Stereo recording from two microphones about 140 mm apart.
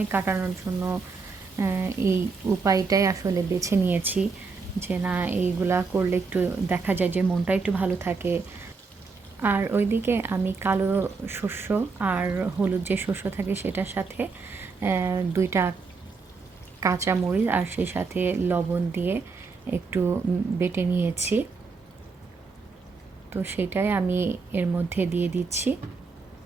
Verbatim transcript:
কাটানোর জন্য এই উপায়টাই আসলে বেছে নিয়েছি, যে না এইগুলা করলে একটু দেখা যায় যে মনটা একটু ভালো থাকে। আর ওইদিকে আমি কালো শস্য আর হলুদ যে শস্য থাকে সেটার সাথে দুইটা কাঁচা মরিচ আর সেই সাথে লবণ দিয়ে একটু বেটে নিয়েছি, তো সেটাই আমি এর মধ্যে দিয়ে দিচ্ছি।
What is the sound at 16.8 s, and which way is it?
Speech, 20° right (ahead or behind).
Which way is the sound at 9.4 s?
15° right (ahead or behind).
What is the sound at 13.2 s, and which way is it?
Speech, 15° right (ahead or behind).